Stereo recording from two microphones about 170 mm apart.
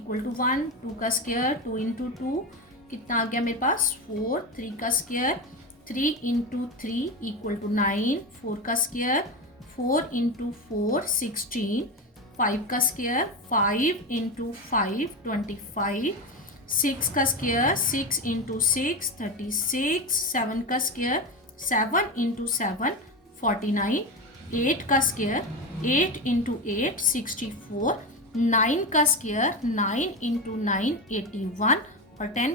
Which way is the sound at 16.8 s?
55° left (ahead or behind).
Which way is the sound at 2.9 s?
50° left (ahead or behind).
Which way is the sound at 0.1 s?
55° left (ahead or behind).